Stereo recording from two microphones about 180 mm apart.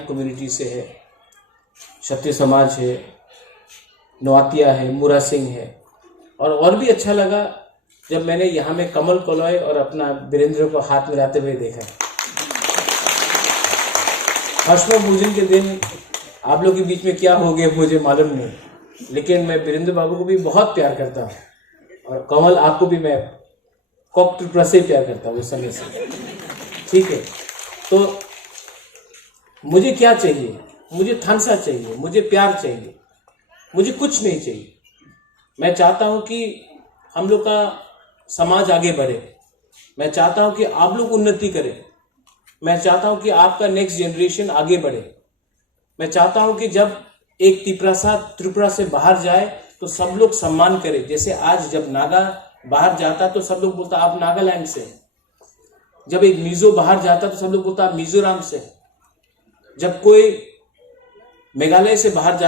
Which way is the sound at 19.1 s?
50° left (ahead or behind).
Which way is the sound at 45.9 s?
50° left (ahead or behind).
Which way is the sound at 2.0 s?
50° left (ahead or behind).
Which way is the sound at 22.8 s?
15° left (ahead or behind).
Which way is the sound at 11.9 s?
55° right (ahead or behind).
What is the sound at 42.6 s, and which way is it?
Speech, 55° left (ahead or behind).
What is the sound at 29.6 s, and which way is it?
A man's voice, 55° left (ahead or behind).